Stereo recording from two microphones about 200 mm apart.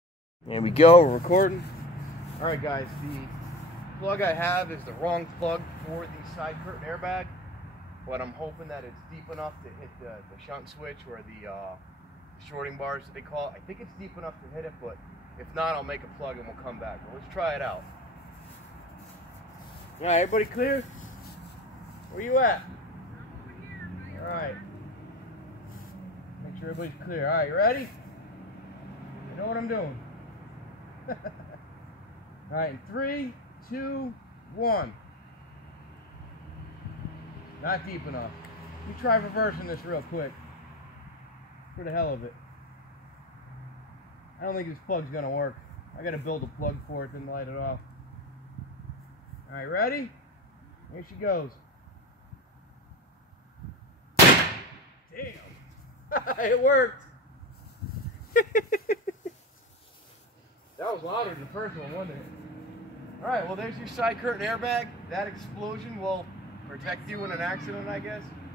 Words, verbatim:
There we go, we're recording. Alright guys, the plug I have is the wrong plug for the side curtain airbag, but I'm hoping that it's deep enough to hit the, the shunt switch or the uh, shorting bars that they call it. I think it's deep enough to hit it, but if not, I'll make a plug and we'll come back. But let's try it out. Alright, everybody clear? Where you at? Alright. Make sure everybody's clear. Alright, you ready? You know what I'm doing. Alright, in three, two, one. Not deep enough. Let me try reversing this real quick. For the hell of it. I don't think this plug's gonna work. I gotta build a plug for it, then light it off. Alright, ready? Here she goes. Damn! It worked! That was louder than the first one, wasn't it? Alright, well there's your side curtain airbag. That explosion will protect you in an accident, I guess.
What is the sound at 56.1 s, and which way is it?
Speech, 45° left (ahead or behind).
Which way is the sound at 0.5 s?
30° left (ahead or behind).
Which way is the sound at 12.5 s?
Centre (ahead or behind).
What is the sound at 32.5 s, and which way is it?
Speech, 50° left (ahead or behind).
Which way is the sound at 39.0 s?
50° left (ahead or behind).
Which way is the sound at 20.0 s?
35° left (ahead or behind).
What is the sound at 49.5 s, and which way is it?
Speech, 45° left (ahead or behind).